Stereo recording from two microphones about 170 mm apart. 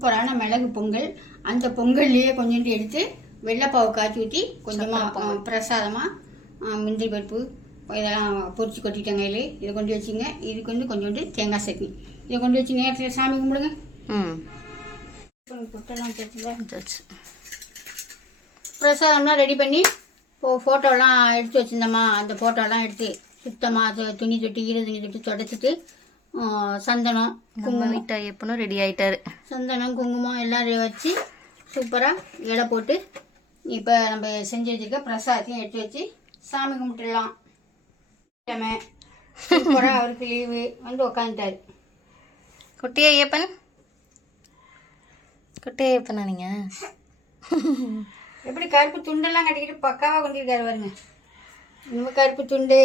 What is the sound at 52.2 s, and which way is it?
Speech, 35° left (ahead or behind).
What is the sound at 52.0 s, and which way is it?
A woman's voice, 20° left (ahead or behind).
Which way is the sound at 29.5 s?
40° left (ahead or behind).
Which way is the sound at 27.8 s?
5° right (ahead or behind).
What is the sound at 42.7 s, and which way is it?
Speech, 5° right (ahead or behind).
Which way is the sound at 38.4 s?
Centre (ahead or behind).